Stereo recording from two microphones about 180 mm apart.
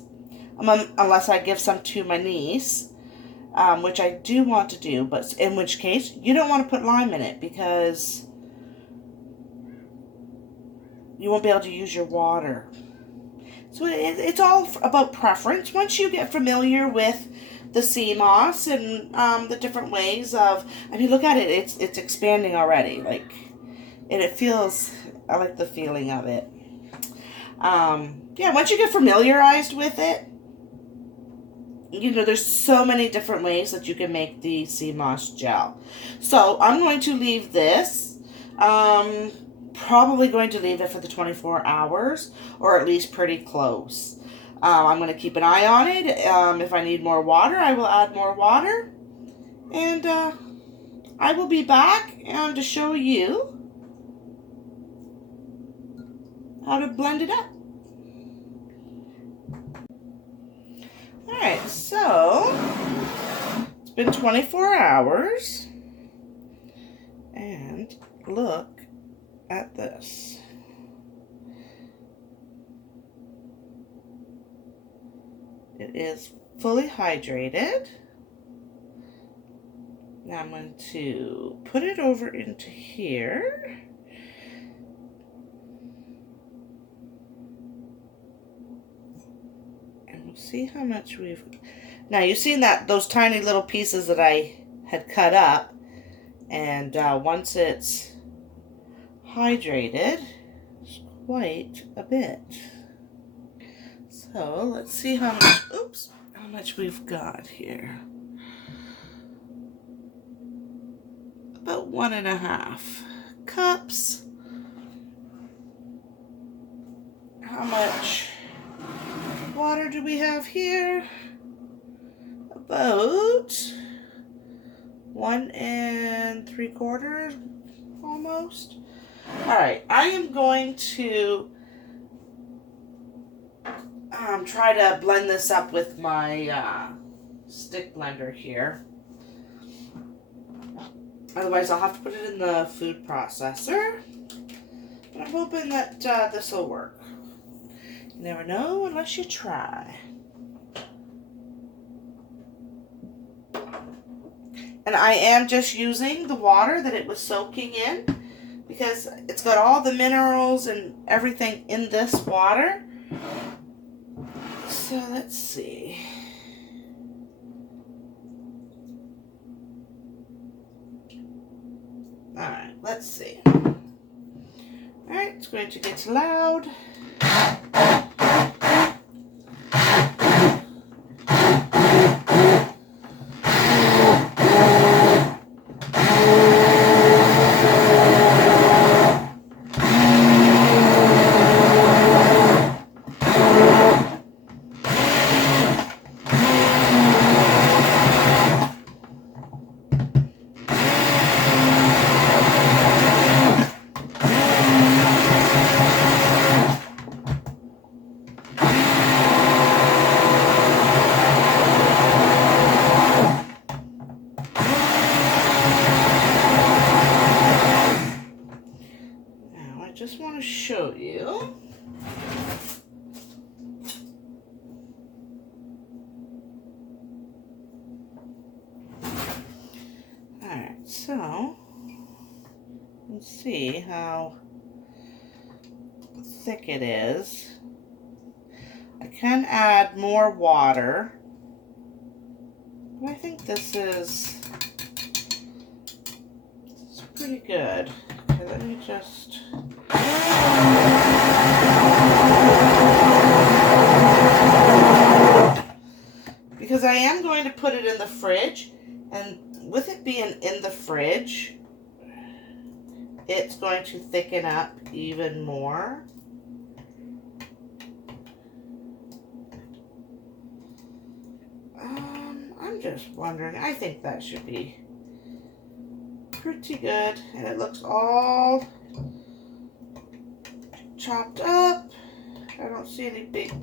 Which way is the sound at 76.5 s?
45° left (ahead or behind).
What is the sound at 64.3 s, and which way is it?
Speech, 45° left (ahead or behind).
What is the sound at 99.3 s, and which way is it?
Speech, 45° left (ahead or behind).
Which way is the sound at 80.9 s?
45° left (ahead or behind).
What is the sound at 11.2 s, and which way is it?
Speech, 40° left (ahead or behind).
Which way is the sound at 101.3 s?
45° left (ahead or behind).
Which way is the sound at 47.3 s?
35° left (ahead or behind).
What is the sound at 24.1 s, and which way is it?
Speech, 45° left (ahead or behind).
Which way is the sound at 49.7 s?
35° left (ahead or behind).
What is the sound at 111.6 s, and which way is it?
Speech, 45° left (ahead or behind).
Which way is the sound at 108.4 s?
45° left (ahead or behind).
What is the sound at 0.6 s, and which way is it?
Speech, 40° left (ahead or behind).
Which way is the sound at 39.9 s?
35° left (ahead or behind).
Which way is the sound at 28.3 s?
40° left (ahead or behind).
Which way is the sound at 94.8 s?
50° left (ahead or behind).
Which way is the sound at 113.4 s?
50° left (ahead or behind).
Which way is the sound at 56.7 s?
40° left (ahead or behind).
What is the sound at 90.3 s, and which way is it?
Speech, 50° left (ahead or behind).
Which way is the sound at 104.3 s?
50° left (ahead or behind).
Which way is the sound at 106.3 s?
45° left (ahead or behind).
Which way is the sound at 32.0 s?
35° left (ahead or behind).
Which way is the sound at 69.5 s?
50° left (ahead or behind).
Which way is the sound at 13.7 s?
40° left (ahead or behind).